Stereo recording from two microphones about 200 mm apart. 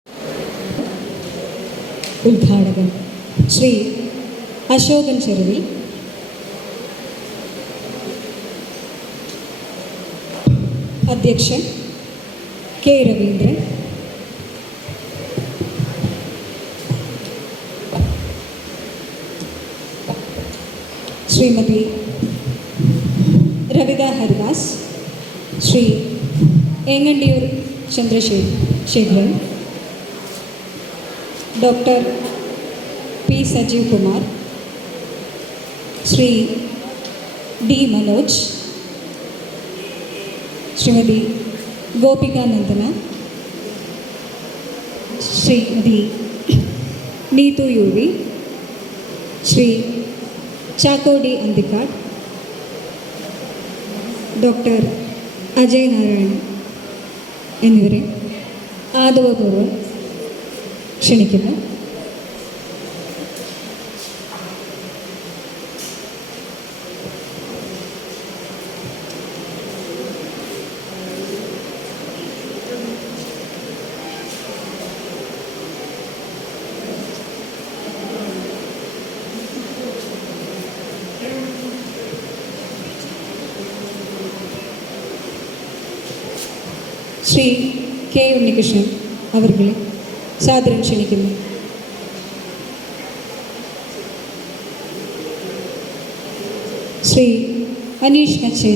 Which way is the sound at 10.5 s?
30° right (ahead or behind).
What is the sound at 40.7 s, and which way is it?
A woman's voice, 30° right (ahead or behind).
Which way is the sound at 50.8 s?
40° right (ahead or behind).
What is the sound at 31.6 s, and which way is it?
A woman's voice, 30° right (ahead or behind).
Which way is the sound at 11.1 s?
30° right (ahead or behind).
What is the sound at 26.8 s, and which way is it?
A woman's voice, 30° right (ahead or behind).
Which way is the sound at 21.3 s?
30° right (ahead or behind).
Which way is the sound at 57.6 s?
35° right (ahead or behind).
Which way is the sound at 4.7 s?
30° right (ahead or behind).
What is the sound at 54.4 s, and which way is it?
A woman's voice, 35° right (ahead or behind).